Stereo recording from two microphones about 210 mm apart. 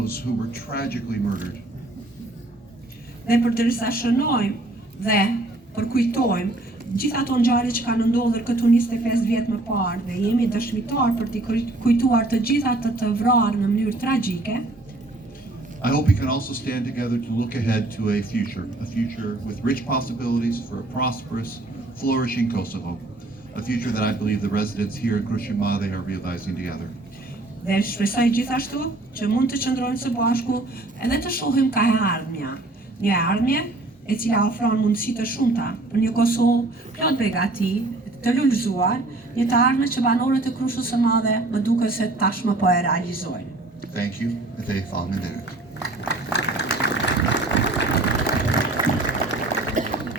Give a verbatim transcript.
who were tragically murdered. Dhe për të risa shënojmë dhe për kujtojmë gjithë ato ngjarje që kanë ndodhur këtu njëzet e pesë vjet më parë dhe jemi dëshmitar për të kujtuar të gjitha të të vrarë në mënyrë tragjike. I hope we can also stand together to look ahead to a future, a future with rich possibilities for a prosperous, flourishing Kosovo, a future that I believe the residents here in Krushimade are realizing together. Dhe shpresoj gjithashtu që mund të qëndrojmë së bashku edhe të shohim ka e ardhmja, një ardhmje e cila ofron mundësi të shumta për një Kosovë plot begati, të lullëzuar, një të ardhme që banorët e Krushës së Madhe më duket se tashmë po e realizojnë. Thank you. Dhe faleminderit.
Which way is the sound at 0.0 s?
45° left (ahead or behind).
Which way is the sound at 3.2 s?
45° left (ahead or behind).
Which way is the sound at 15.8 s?
45° left (ahead or behind).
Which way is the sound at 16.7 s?
45° left (ahead or behind).